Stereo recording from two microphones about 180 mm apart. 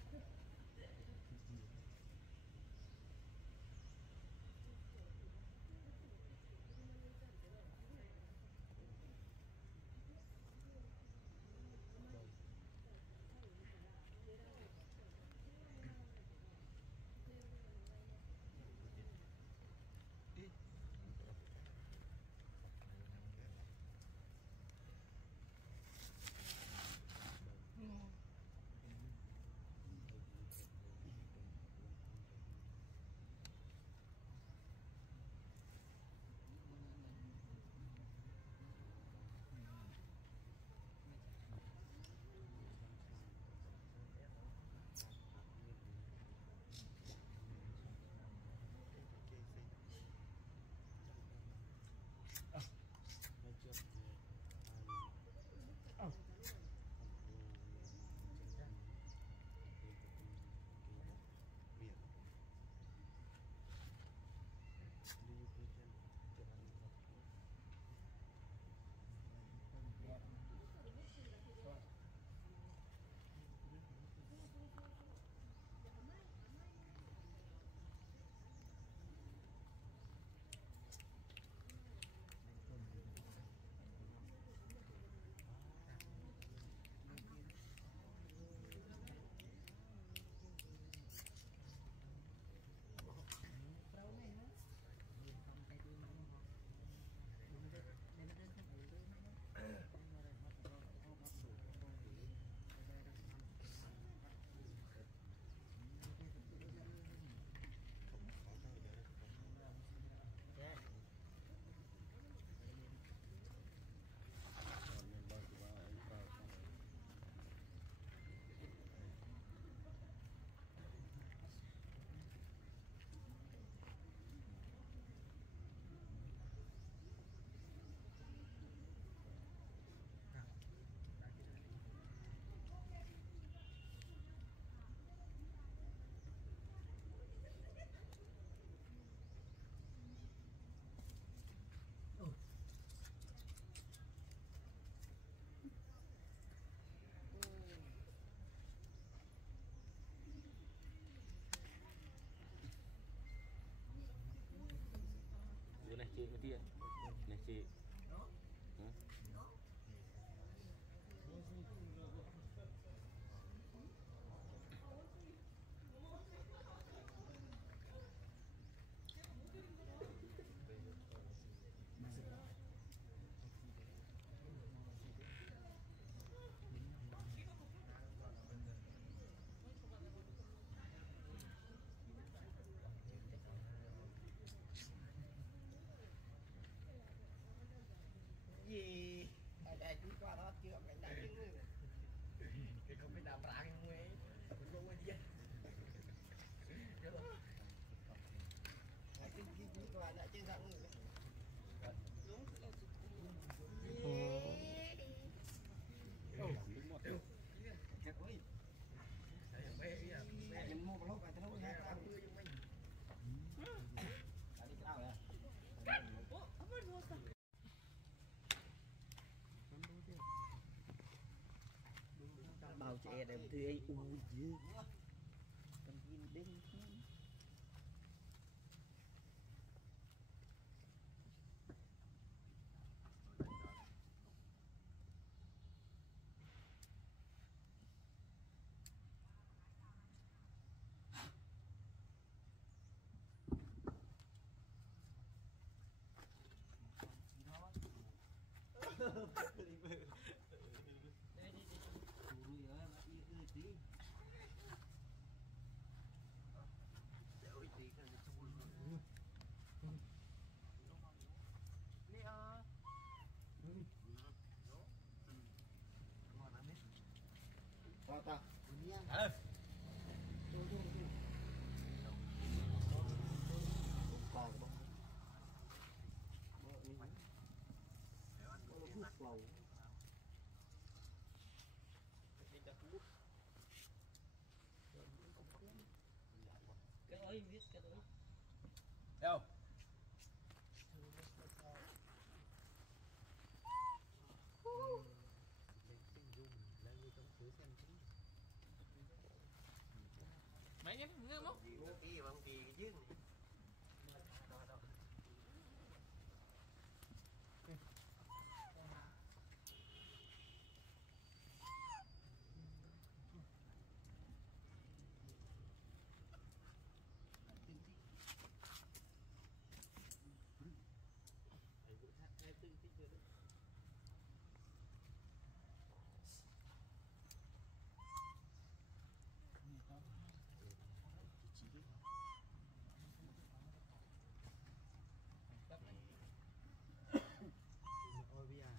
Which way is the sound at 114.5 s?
25° right (ahead or behind).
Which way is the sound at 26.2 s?
35° right (ahead or behind).